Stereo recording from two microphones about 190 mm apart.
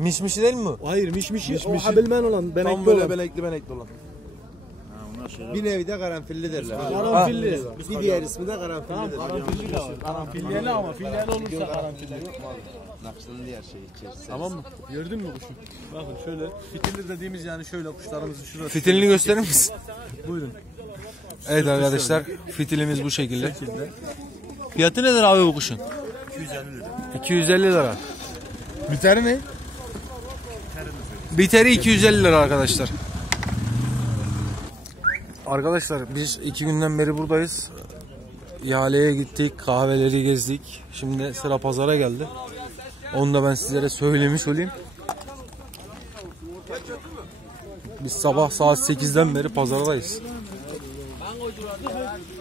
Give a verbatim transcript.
Mişmişi değil mi bu? Hayır mişmişi, mişmişi. O habilmen olan, benekli tam böyle olan. benekli benekli olan. Ha, bir nevi de karanfilli derler. Karanfilli. Bir diğer ismi de karanfilli. Tamam, karanfilli de var. Karanfilliyeli ama filliyeli olursa karanfilli. Nakşının diğer şeyi içerisinde. Tamam mı? Gördün mü kuşu? Bakın şöyle fitilli dediğimiz yani şöyle kuşlarımızı şurada. Fitilini gösterir misin? Buyurun. Evet arkadaşlar, fitilimiz bu şekilde. Fiyatı nedir abi bu kuşun? iki yüz elli lira. iki yüz elli lira. Biteri ne? Biteri iki yüz elli lira arkadaşlar. Arkadaşlar biz iki günden beri buradayız. İhaleye gittik, kahveleri gezdik. Şimdi sıra pazara geldi. Onu da ben sizlere söylemiş olayım. Biz sabah saat sekizden beri pazardayız.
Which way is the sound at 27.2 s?
10° right (ahead or behind).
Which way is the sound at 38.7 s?
25° right (ahead or behind).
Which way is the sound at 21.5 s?
Centre (ahead or behind).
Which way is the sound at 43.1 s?
30° right (ahead or behind).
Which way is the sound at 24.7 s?
10° left (ahead or behind).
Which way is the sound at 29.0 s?
45° left (ahead or behind).